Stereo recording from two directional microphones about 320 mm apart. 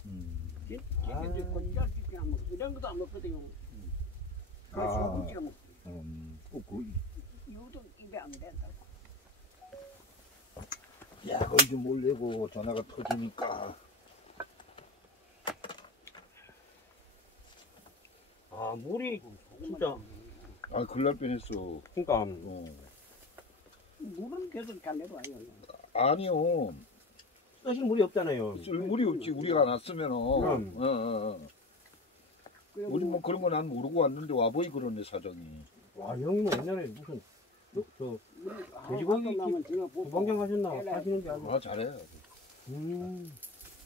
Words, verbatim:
음. 이게 꽃갈치 그냥 먹 이런 것도 안 먹거든요. 음. 아. 음. 꼭 그. 이것도 입에 안 된다고. 약을 좀 올리고 전화가 터지니까. 아 물이 진짜. 아 글날 뻔했어. 그러니까. 어. 물은 계속 잘 내려와요. 아니요. 사실 물이 없잖아요. 물이 없지. 우리가 났으면은. 음. 어, 어, 어. 우리 뭐 그런 건 난 모르고 왔는데 와보이 그러네 사정이. 와 형님은 옛날에 무슨 저, 저 돼지고기 소방장 하셨나 하시는 줄 알고. 아 잘해. 음.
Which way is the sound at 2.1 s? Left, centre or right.
Centre.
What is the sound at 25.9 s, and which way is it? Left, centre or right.
Speech, centre.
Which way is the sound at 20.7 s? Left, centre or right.
Centre.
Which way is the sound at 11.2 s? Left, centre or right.
Centre.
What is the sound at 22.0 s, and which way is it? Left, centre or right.
Speech, centre.